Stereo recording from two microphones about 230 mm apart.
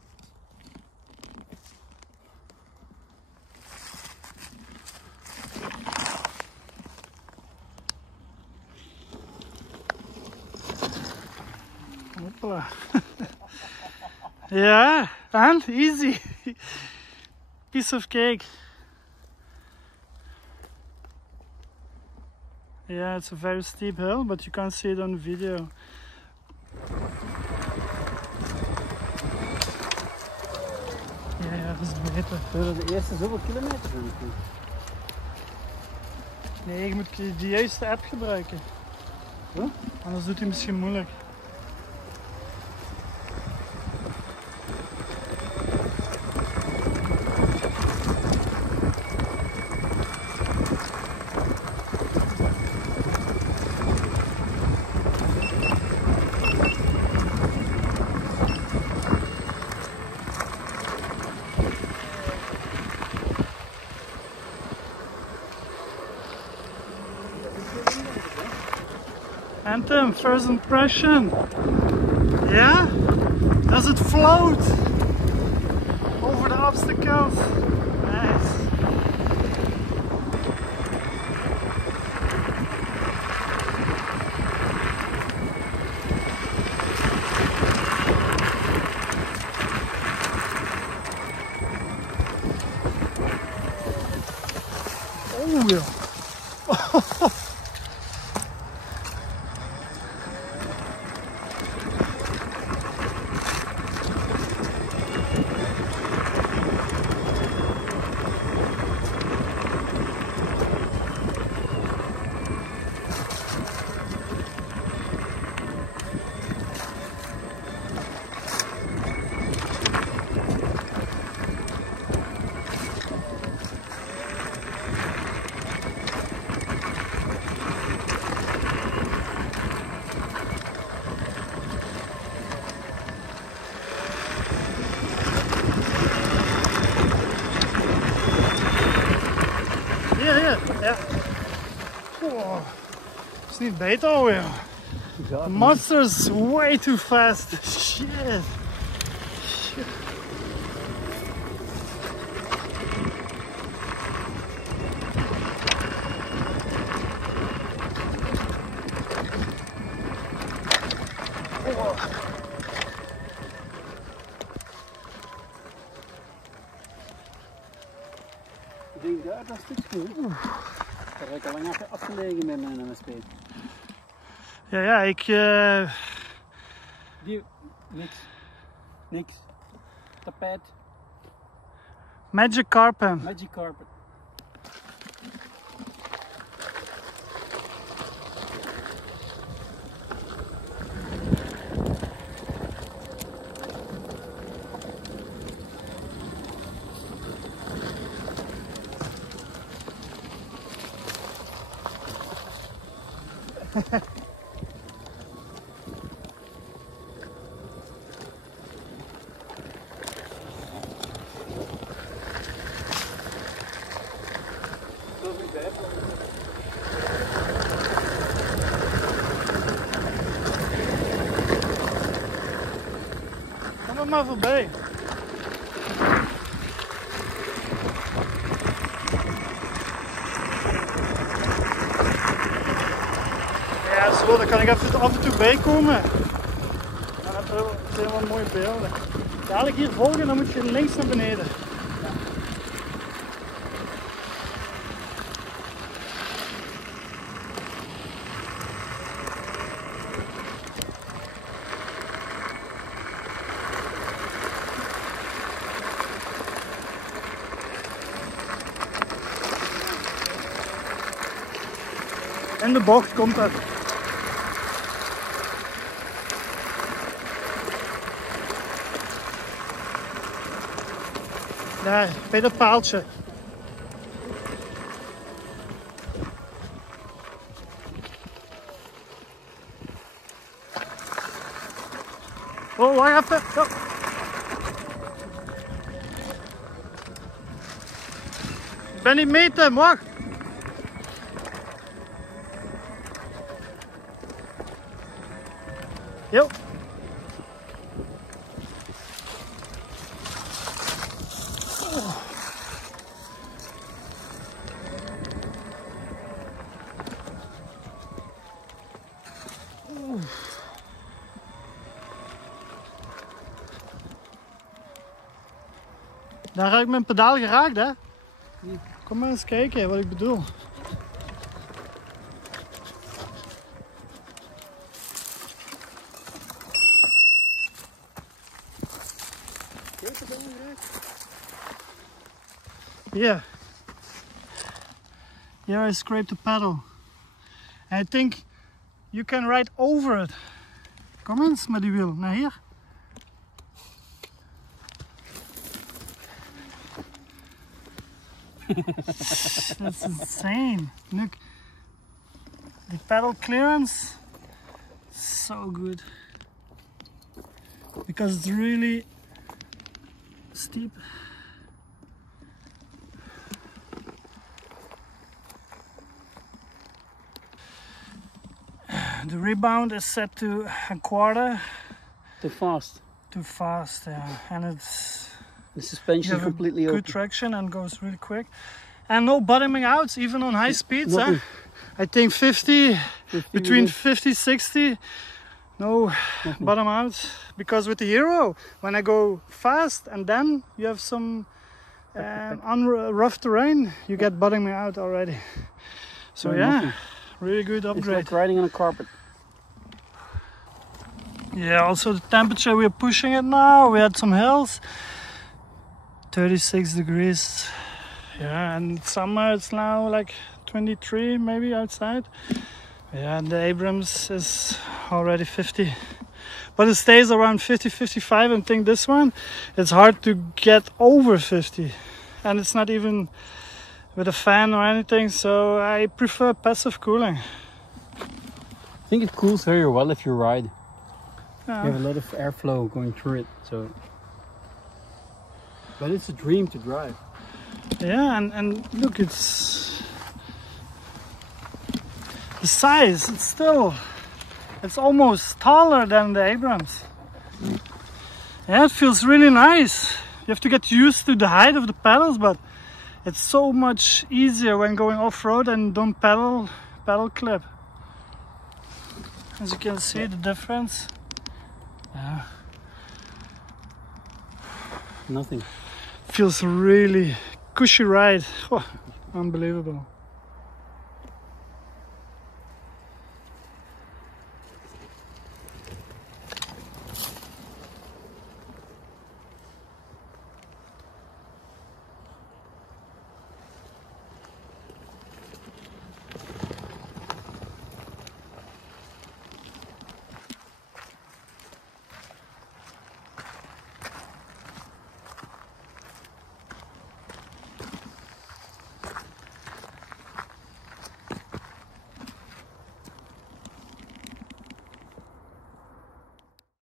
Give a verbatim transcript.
Yeah, and easy. Piece of cake. Yeah, it's a very steep hill, but you can't see it on video. Ja, ja, dat is beter. Zullen we de eerste zoveel kilometer doen? Nee, je moet de juiste app gebruiken. Huh? Anders doet hij misschien moeilijk. Anthem, first impression. Yeah? Does it float over the obstacles? Nice. Oh yeah. Ja. Oh, het is niet beter alweer. The monster is way too fast. Shit. Shit. Oh. Ik denk daar dat stukje. Daar heb ik al lang afgelegen met mijn M S P. Ja, ja, ik... Uh... Die... Niks. Niks. Tapijt. Magic carpet. Magic carpet. Kom er maar voorbij. Ja, zo, dan kan ik even af en toe bijkomen. En dan zijn wel mooie beelden. Dadelijk hier volgen, dan moet je links naar beneden. Ja. In de bocht komt dat. Daar, bij dat paaltje. Oh, wacht even. Oh. Ik ben niet meten, wacht. Jo. Oh. Oh. Daar heb ik mijn pedaal geraakt, hè? Kom maar eens kijken wat ik bedoel. Yeah. Yeah, I scraped the pedal. I think you can ride over it. Kom eens met die wiel, naar hier. That's insane. Look, the pedal clearance, so good. Because it's really steep. The rebound is set to a quarter. Too fast. Too fast, yeah. And it's the suspension is completely good open. Traction and goes really quick. And no bottoming out, even on high speeds. Eh? I think fifty, fifty between fifty, sixty. No Nothing. Bottom out. Because with the Hero, when I go fast and then you have some um, on rough terrain, you get bottoming out already. So no, yeah, nothing. Really good upgrade. It's like riding on a carpet. Yeah, also the temperature, we're pushing it now. We had some hills. thirty-six degrees. Yeah, and summer it's now like twenty-three maybe outside. Yeah, and the Abrams is already fifty. But it stays around fifty, fifty-five, and I think this one, it's hard to get over fifty. And it's not even with a fan or anything, so I prefer passive cooling. I think it cools very well if you ride. Yeah. You have a lot of airflow going through it, so. But it's a dream to drive. Yeah, and, and look, it's the size, it's still, it's almost taller than the Abrams. Mm. Yeah, it feels really nice. You have to get used to the height of the pedals, but it's so much easier when going off-road and don't pedal, pedal clip. As you can see, the difference. Yeah. Nothing. Feels really cushy ride. Oh, unbelievable.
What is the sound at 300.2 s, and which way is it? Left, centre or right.
Boat, centre.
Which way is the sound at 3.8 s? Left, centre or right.
Centre.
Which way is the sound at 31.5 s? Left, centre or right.
Centre.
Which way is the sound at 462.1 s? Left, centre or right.
Centre.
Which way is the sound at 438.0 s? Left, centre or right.
Centre.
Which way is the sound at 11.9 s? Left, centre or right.
Centre.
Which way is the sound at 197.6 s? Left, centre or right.
Centre.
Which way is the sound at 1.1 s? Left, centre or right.
Right.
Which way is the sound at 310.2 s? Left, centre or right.
Centre.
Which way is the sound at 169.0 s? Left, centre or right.
Centre.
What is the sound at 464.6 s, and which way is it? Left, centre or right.
Speech, centre.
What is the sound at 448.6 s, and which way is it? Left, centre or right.
Speech, centre.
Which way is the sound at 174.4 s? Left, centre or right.
Centre.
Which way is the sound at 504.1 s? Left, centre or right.
Right.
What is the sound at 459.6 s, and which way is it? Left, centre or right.
Speech, centre.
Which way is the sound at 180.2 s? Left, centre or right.
Centre.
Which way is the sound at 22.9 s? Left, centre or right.
Centre.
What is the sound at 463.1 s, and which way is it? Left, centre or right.
Mechanisms, right.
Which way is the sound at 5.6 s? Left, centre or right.
Centre.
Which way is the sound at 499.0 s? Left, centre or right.
Centre.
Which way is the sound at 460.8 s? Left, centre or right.
Centre.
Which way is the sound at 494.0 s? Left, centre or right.
Centre.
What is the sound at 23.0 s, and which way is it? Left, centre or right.
Speech, centre.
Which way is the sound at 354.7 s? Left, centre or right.
Centre.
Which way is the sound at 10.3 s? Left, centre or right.
Centre.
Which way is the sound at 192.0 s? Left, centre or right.
Centre.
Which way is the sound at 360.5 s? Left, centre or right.
Centre.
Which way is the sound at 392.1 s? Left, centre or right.
Centre.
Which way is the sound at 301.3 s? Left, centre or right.
Left.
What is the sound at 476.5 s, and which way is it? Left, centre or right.
Vehicle, centre.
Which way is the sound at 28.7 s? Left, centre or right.
Centre.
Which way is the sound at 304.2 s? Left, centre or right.
Centre.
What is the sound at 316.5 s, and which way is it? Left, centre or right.
Speech, centre.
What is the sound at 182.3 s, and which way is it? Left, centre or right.
Speech, centre.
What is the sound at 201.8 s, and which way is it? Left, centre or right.
Clip-clop, centre.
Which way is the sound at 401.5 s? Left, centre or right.
Centre.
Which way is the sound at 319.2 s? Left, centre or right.
Left.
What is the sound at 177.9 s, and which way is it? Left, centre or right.
Speech, centre.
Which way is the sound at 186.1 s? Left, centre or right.
Centre.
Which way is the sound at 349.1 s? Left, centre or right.
Centre.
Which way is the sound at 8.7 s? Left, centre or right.
Centre.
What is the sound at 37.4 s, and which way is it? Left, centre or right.
Speech, centre.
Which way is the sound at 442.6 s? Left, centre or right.
Centre.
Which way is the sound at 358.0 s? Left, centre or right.
Centre.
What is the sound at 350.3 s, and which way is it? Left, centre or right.
Speech, centre.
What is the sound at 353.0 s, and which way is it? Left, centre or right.
Speech, centre.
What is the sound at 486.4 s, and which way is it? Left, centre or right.
Clip-clop, centre.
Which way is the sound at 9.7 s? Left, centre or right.
Centre.